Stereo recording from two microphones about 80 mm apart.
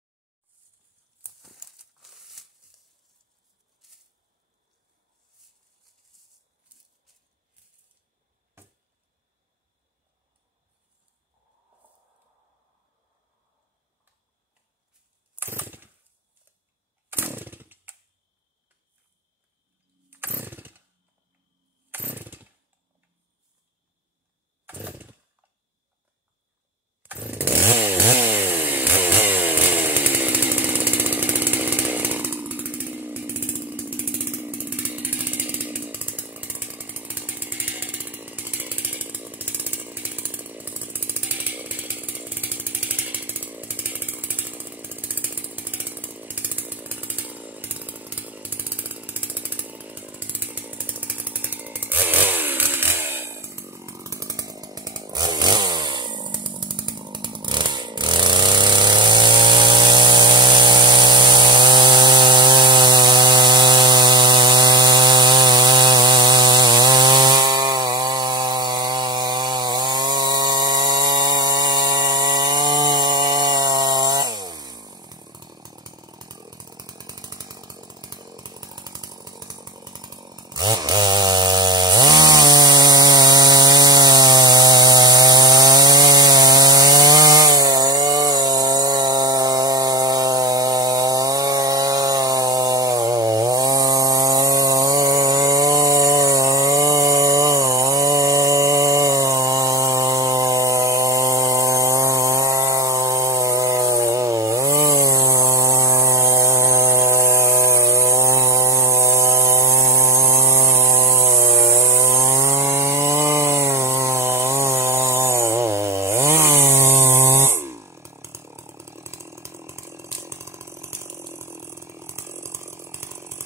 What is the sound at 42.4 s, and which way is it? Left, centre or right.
Chainsaw, right.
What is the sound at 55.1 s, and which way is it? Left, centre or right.
Chainsaw, right.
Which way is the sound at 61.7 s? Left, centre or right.
Right.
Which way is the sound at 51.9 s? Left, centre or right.
Right.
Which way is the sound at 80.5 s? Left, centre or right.
Right.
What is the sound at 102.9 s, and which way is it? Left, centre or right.
Chainsaw, right.